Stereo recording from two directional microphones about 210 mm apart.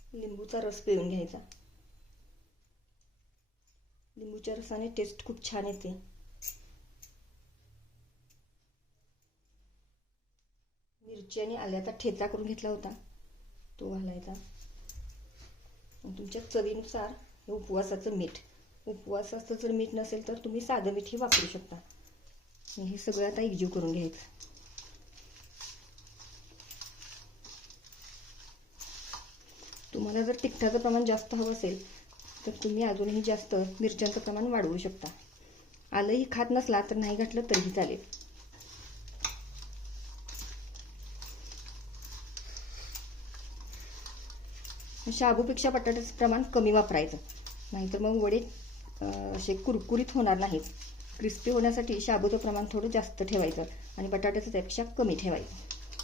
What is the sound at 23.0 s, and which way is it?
Speech, 35° left (ahead or behind).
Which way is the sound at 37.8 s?
35° left (ahead or behind).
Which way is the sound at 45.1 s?
35° left (ahead or behind).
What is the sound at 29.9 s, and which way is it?
Speech, 35° left (ahead or behind).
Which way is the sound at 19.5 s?
30° left (ahead or behind).